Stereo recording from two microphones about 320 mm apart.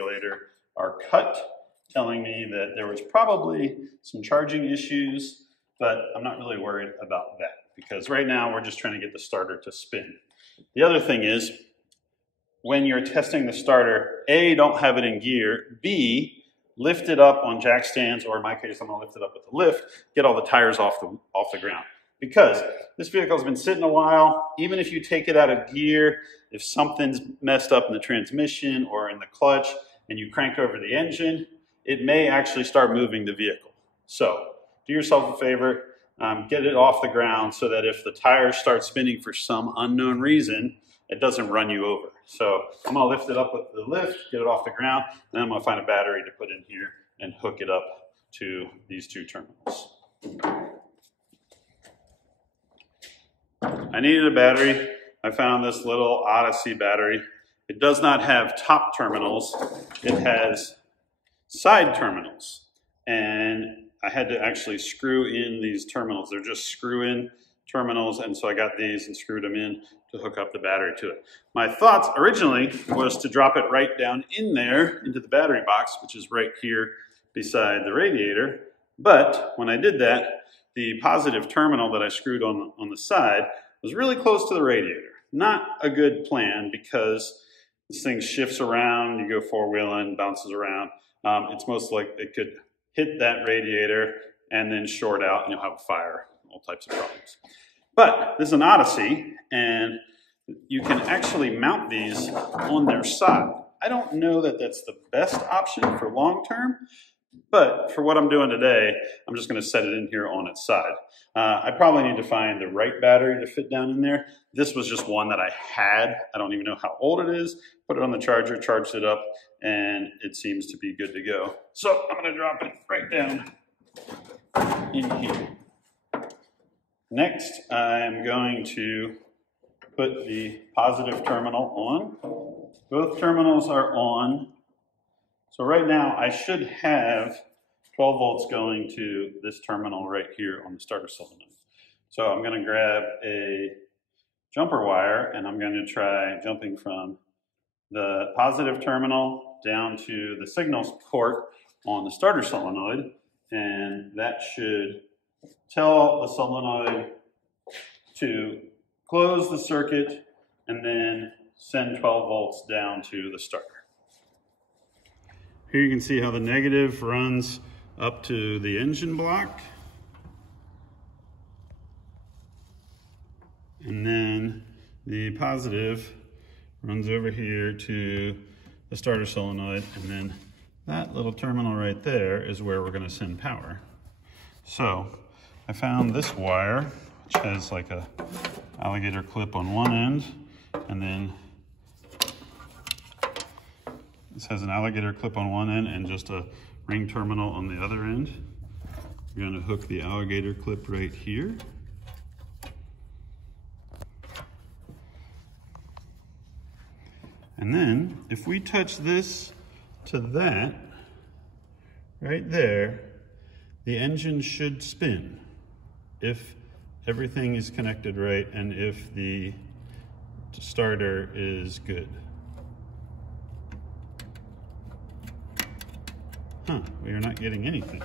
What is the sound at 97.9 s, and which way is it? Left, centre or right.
Speech, centre.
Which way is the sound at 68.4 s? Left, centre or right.
Centre.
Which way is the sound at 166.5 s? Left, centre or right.
Centre.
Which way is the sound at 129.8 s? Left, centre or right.
Centre.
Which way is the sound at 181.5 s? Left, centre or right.
Right.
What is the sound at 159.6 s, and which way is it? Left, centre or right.
A man's voice, centre.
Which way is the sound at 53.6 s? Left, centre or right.
Centre.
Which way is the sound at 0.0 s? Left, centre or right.
Centre.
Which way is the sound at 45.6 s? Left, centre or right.
Centre.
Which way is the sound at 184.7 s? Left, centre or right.
Centre.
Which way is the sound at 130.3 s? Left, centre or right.
Centre.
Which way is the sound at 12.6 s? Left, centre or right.
Centre.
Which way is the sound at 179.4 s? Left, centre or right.
Centre.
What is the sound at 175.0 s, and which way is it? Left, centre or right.
A man's voice, centre.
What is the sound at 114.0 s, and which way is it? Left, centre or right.
Speech, centre.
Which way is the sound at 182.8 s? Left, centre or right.
Centre.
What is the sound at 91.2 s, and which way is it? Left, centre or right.
Speech, centre.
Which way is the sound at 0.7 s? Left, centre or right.
Centre.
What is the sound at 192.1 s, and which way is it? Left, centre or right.
Tick-tock, centre.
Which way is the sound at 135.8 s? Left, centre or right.
Centre.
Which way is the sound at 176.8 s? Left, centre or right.
Centre.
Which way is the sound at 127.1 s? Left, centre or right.
Centre.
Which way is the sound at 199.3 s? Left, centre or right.
Centre.